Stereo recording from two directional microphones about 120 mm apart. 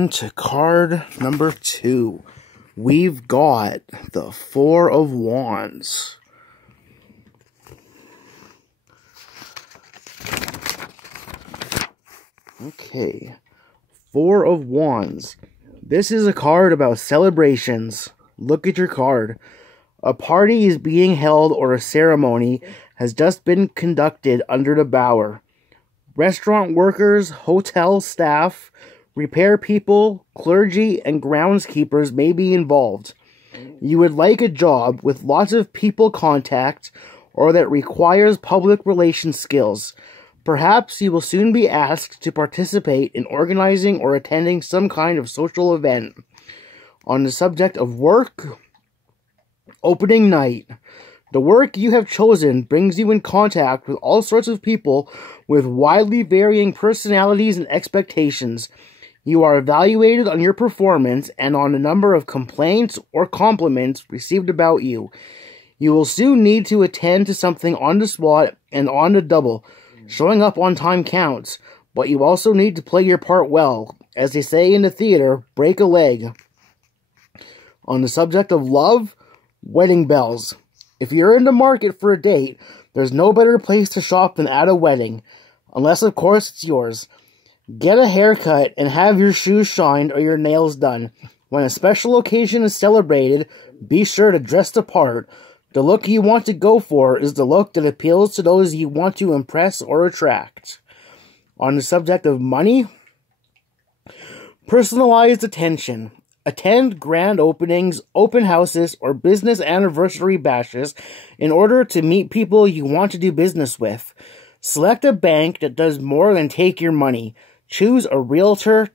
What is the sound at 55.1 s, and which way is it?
Speech, 30° left (ahead or behind).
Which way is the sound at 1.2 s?
35° left (ahead or behind).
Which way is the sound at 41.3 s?
20° left (ahead or behind).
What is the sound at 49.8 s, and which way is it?
Speech, 30° left (ahead or behind).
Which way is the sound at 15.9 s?
20° left (ahead or behind).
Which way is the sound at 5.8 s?
40° left (ahead or behind).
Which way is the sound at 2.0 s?
60° left (ahead or behind).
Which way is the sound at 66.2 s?
30° left (ahead or behind).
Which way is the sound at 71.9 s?
30° left (ahead or behind).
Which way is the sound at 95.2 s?
45° left (ahead or behind).